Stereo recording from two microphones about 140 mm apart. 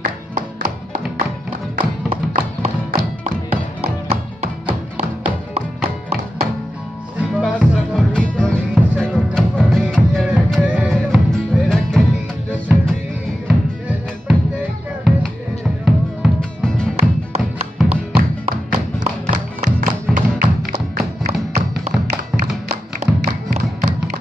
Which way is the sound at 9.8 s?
Centre (ahead or behind).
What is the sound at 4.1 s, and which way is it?
Music, 45° right (ahead or behind).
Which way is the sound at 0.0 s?
70° right (ahead or behind).